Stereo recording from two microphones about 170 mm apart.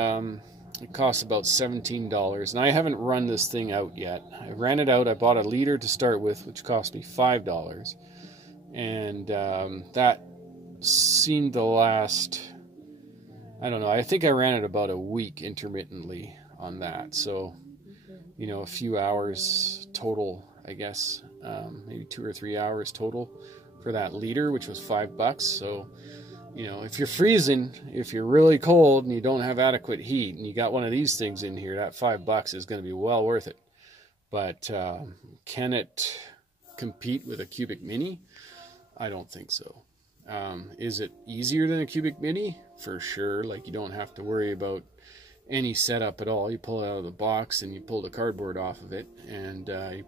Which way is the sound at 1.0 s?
15° right (ahead or behind).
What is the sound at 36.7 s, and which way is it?
Speech, 20° right (ahead or behind).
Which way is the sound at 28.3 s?
15° right (ahead or behind).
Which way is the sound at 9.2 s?
40° right (ahead or behind).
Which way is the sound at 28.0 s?
40° right (ahead or behind).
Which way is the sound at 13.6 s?
20° right (ahead or behind).